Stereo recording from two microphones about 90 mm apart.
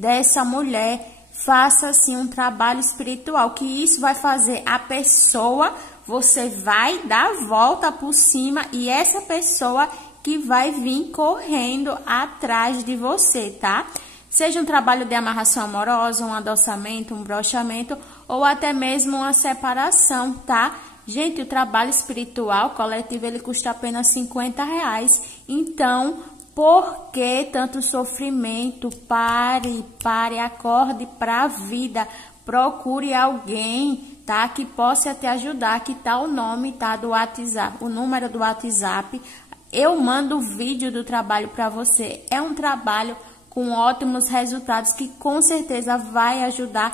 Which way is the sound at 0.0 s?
20° left (ahead or behind).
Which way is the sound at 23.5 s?
25° left (ahead or behind).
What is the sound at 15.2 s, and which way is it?
A woman's voice, 5° left (ahead or behind).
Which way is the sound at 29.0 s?
15° left (ahead or behind).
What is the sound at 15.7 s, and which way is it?
A woman's voice, 20° left (ahead or behind).